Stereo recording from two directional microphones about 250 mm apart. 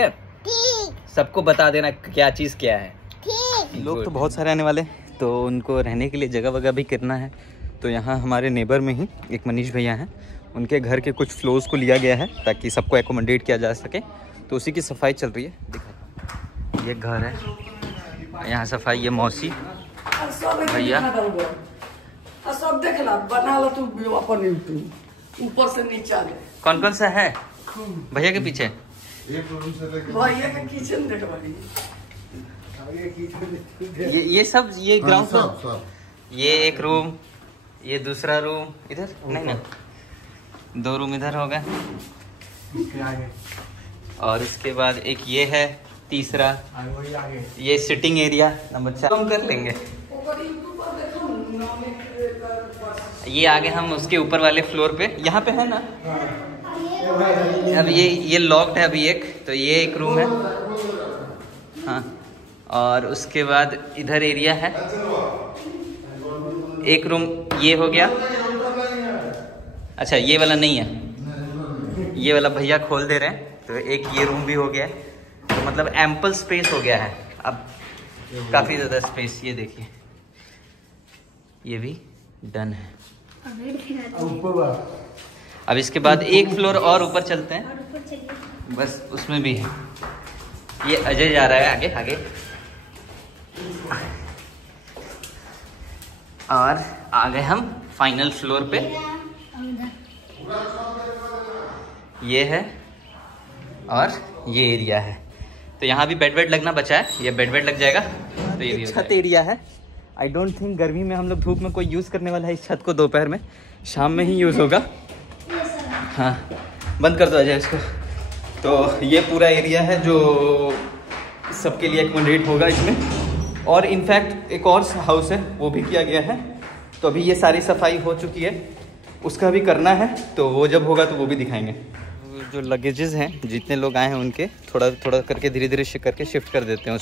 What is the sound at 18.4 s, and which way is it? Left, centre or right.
Speech, centre.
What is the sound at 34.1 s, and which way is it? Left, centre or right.
Speech, centre.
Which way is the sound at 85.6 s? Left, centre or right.
Centre.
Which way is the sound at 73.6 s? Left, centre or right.
Centre.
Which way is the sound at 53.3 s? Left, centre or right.
Centre.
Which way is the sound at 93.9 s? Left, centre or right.
Centre.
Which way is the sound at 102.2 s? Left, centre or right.
Centre.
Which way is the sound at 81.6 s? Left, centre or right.
Centre.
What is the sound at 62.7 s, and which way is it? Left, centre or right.
A man's voice, centre.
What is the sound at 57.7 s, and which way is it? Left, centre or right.
A man's voice, centre.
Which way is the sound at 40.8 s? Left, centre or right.
Centre.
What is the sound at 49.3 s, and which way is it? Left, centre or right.
A man's voice, centre.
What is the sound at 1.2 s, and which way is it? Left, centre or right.
Speech, centre.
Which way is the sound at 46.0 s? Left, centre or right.
Centre.